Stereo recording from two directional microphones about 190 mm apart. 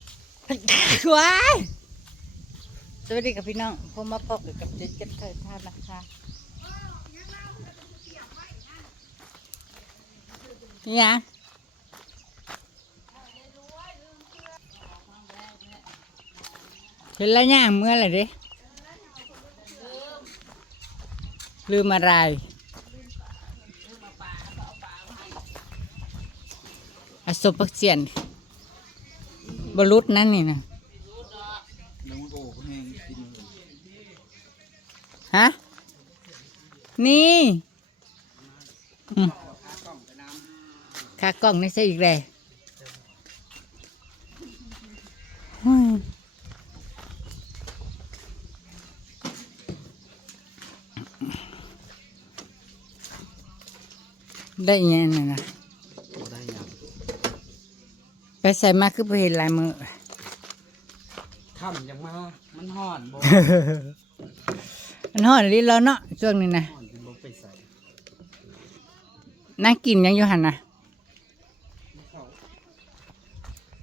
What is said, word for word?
ว้ายสวัสดีกับพี่น้องผมมาพบกับเจ๊เจ๊เธอท่านนะคะเนี่ยเห็นแล้วย่างเมื่อไหร่ดิลืมอะไรอาสปักเสียนบรุษนั่นนี่นะฮะนี่ขากล้องนี่ใช่อีกเลยได้ยังไงนะไปใส่มาคือไปเห็นลายมือค่ำยังมามันห่อนบ่ มันห่อนลิ้นแล้วเนาะช่วงนี้นะน่ากินยังอยู่หันนะ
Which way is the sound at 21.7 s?
30° left (ahead or behind).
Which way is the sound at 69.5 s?
5° left (ahead or behind).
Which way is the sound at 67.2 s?
Centre (ahead or behind).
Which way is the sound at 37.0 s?
40° left (ahead or behind).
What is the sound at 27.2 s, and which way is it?
Speech, 35° left (ahead or behind).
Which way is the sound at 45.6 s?
25° left (ahead or behind).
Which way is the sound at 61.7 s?
Centre (ahead or behind).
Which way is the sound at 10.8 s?
25° left (ahead or behind).